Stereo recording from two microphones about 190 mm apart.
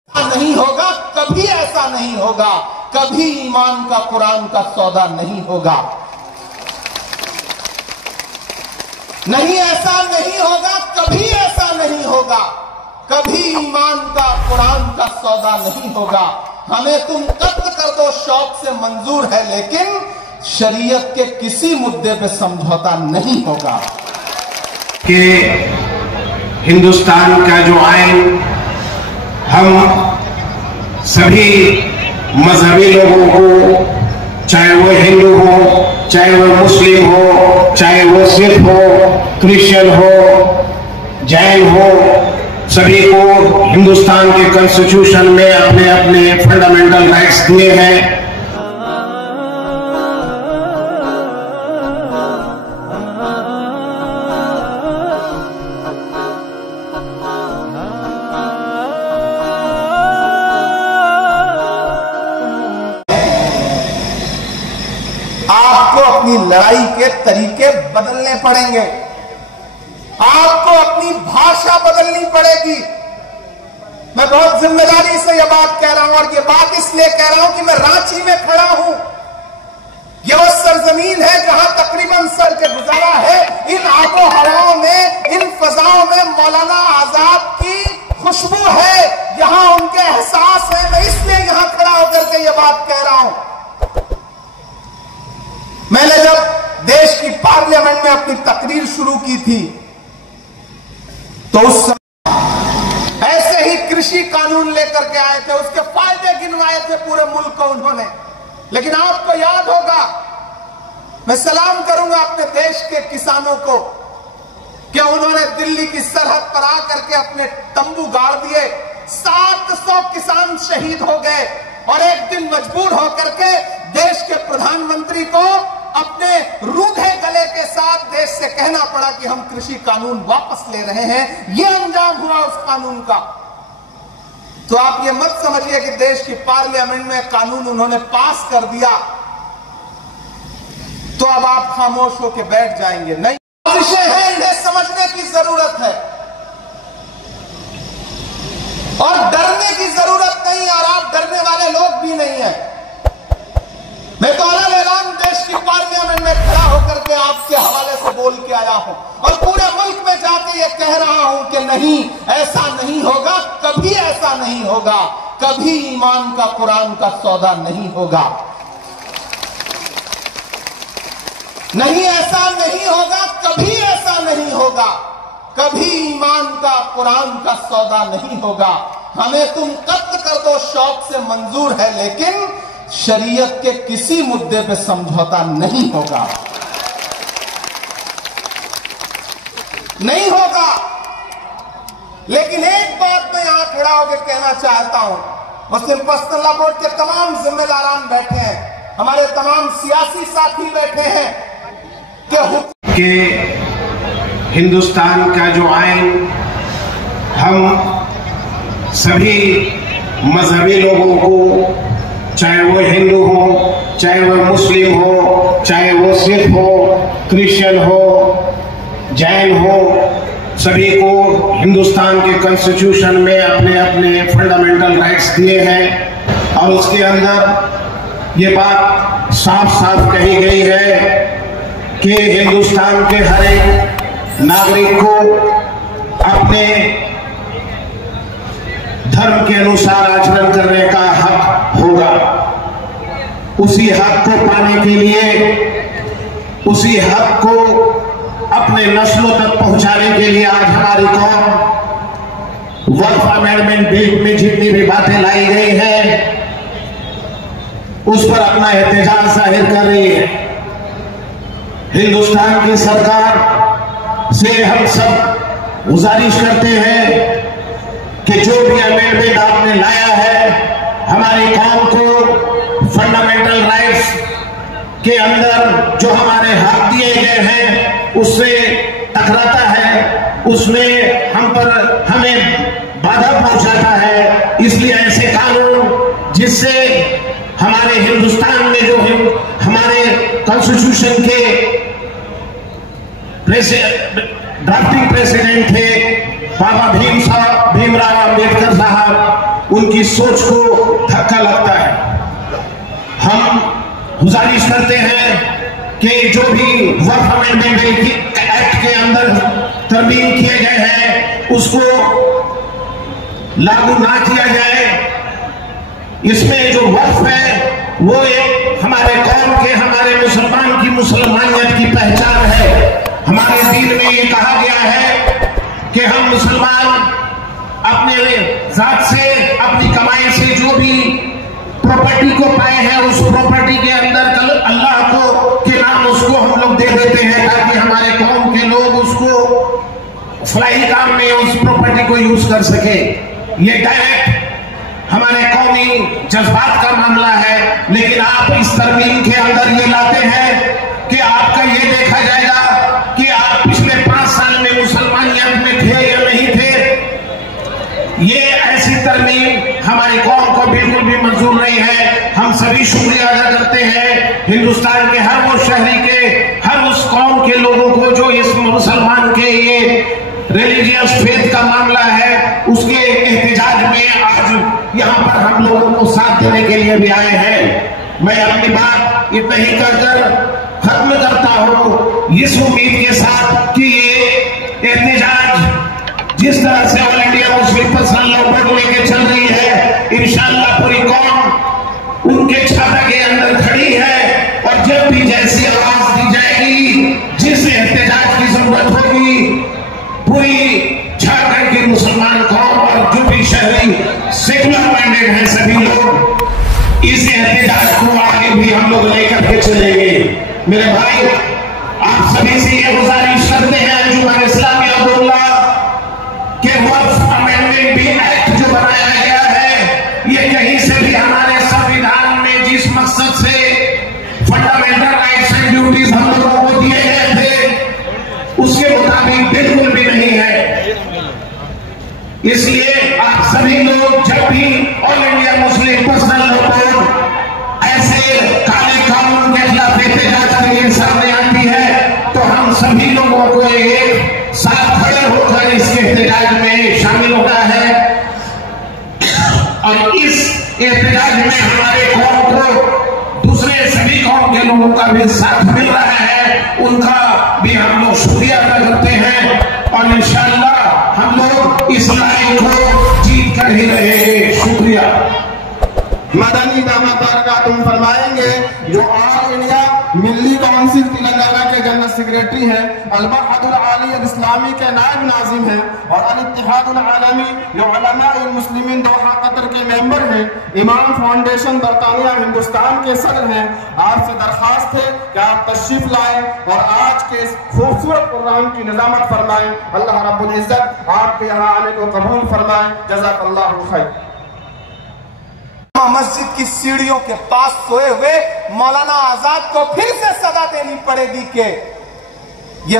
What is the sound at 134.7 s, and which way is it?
A man's voice, 40° right (ahead or behind).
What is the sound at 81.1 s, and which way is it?
Speech, 35° right (ahead or behind).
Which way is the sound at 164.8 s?
45° right (ahead or behind).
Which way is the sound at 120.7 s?
40° right (ahead or behind).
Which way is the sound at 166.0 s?
45° right (ahead or behind).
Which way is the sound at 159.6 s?
45° right (ahead or behind).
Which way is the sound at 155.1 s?
Centre (ahead or behind).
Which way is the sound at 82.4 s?
40° right (ahead or behind).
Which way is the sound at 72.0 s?
45° right (ahead or behind).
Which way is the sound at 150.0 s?
20° right (ahead or behind).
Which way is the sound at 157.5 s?
25° right (ahead or behind).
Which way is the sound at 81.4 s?
60° right (ahead or behind).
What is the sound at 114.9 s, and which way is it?
Speech, 40° right (ahead or behind).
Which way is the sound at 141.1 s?
40° right (ahead or behind).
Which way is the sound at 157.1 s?
45° right (ahead or behind).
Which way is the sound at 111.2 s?
40° right (ahead or behind).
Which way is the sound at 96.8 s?
40° right (ahead or behind).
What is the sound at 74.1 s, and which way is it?
A man's voice, 50° right (ahead or behind).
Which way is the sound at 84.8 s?
40° right (ahead or behind).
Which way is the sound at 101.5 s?
40° right (ahead or behind).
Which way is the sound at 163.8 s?
20° right (ahead or behind).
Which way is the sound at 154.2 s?
20° right (ahead or behind).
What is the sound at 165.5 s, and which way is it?
Speech, 20° right (ahead or behind).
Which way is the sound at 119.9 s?
40° right (ahead or behind).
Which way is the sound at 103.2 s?
40° right (ahead or behind).